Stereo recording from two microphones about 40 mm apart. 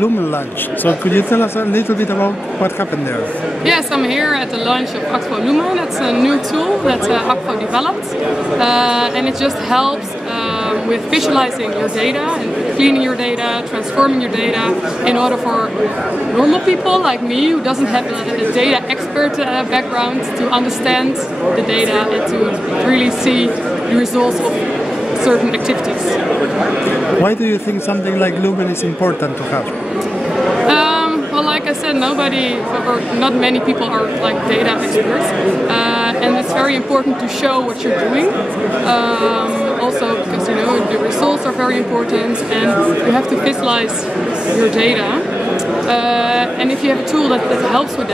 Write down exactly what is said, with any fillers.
Lumen Lunch. So could you tell us a little bit about what happened there? Yes, I'm here at the launch of Akvo Lumen. That's a new tool that uh, Akvo developed, uh, and it just helps uh, with visualizing your data and cleaning your data, transforming your data in order for normal people like me who doesn't have a, a data expert uh, background to understand the data and to really see the results of certain activities. Why do you think something like Lumen is important to have? Um, well, like I said, nobody or not many people are like data experts, uh, and it's very important to show what you're doing. Um, also, because you know the results are very important, and you have to visualize your data. Uh, and if you have a tool that, that helps with that.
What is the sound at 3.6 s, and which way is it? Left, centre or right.
Speech, centre.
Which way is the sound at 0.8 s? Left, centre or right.
Left.